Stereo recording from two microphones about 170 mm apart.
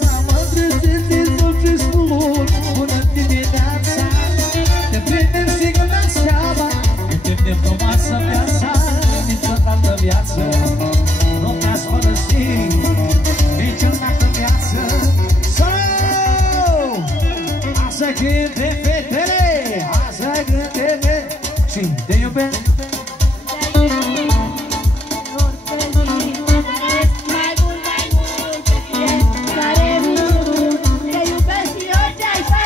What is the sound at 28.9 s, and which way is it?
Music, 40° left (ahead or behind).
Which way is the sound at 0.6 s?
45° left (ahead or behind).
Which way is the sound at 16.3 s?
50° left (ahead or behind).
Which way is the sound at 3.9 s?
45° left (ahead or behind).